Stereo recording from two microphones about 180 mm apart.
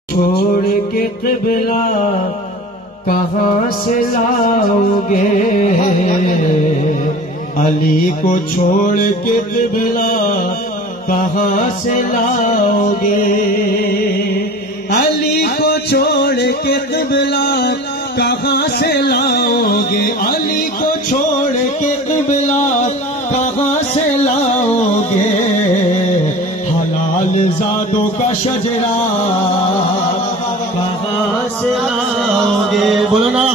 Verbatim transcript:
छोड़ के क़िबला कहाँ से लाओगे, अली को छोड़ के क़िबला कहाँ से लाओगे, अली को छोड़ के क़िबला कहाँ से लाओगे, अली को छोड़ के क़िबला कहाँ से लाओगे। हलाल ज़ादों का शजरा कहाँ से लाओगे, बोलो ना।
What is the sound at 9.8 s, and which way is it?
Mantra, 50° left (ahead or behind).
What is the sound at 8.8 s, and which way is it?
Music, 50° left (ahead or behind).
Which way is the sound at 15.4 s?
60° left (ahead or behind).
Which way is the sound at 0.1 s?
60° left (ahead or behind).